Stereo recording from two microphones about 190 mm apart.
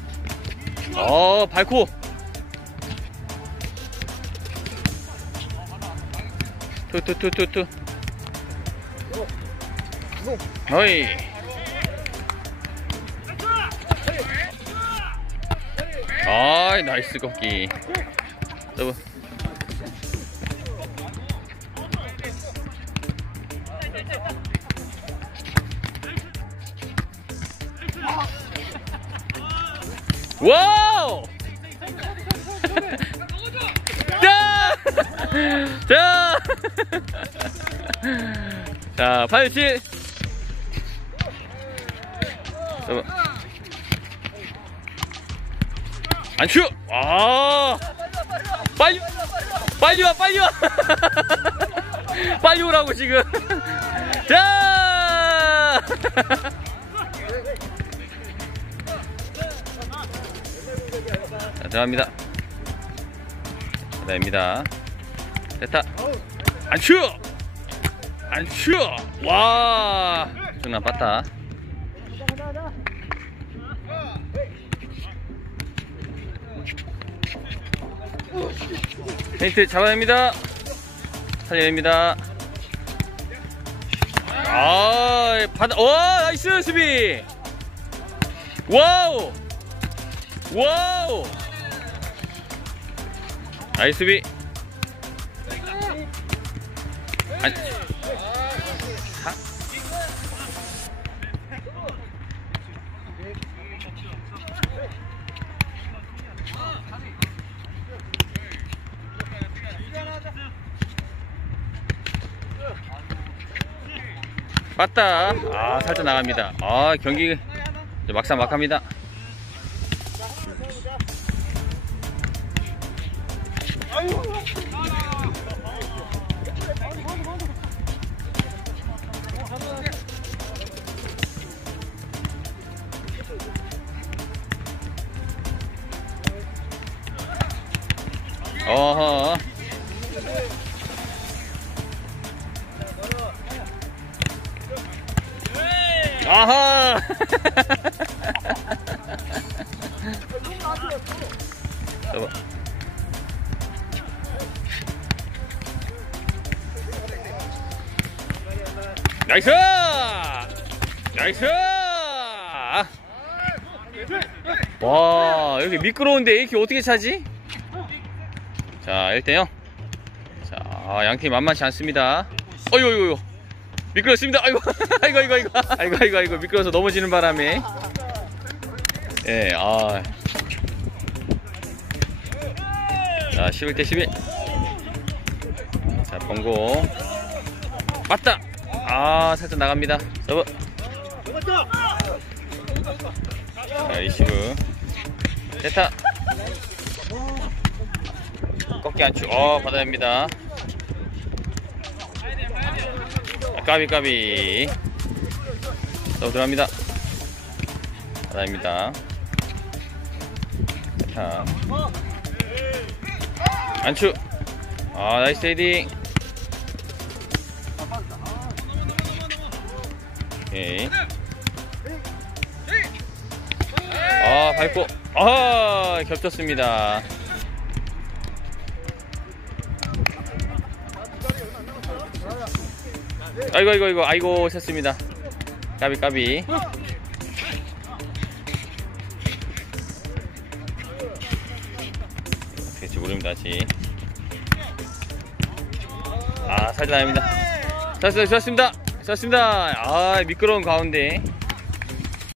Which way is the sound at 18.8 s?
Centre (ahead or behind).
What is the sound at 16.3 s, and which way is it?
Speech, centre (ahead or behind).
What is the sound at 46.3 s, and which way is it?
Speech, centre (ahead or behind).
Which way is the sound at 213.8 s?
Centre (ahead or behind).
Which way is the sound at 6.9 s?
10° right (ahead or behind).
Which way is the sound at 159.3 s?
5° left (ahead or behind).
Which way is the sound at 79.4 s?
15° right (ahead or behind).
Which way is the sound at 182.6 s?
45° left (ahead or behind).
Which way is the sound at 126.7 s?
Centre (ahead or behind).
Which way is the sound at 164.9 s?
5° right (ahead or behind).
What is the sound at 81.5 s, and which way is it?
Speech, 5° right (ahead or behind).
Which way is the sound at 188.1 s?
10° right (ahead or behind).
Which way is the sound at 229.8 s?
55° right (ahead or behind).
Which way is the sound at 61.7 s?
10° right (ahead or behind).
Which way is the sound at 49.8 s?
Centre (ahead or behind).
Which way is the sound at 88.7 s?
5° right (ahead or behind).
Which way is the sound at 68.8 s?
Centre (ahead or behind).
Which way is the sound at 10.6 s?
10° right (ahead or behind).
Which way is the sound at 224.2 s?
Centre (ahead or behind).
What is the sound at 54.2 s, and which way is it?
Music, 10° right (ahead or behind).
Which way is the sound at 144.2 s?
45° right (ahead or behind).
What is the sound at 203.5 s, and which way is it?
Speech, 5° right (ahead or behind).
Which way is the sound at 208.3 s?
5° right (ahead or behind).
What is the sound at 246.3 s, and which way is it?
Run, 5° right (ahead or behind).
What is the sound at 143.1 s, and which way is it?
Run, 40° right (ahead or behind).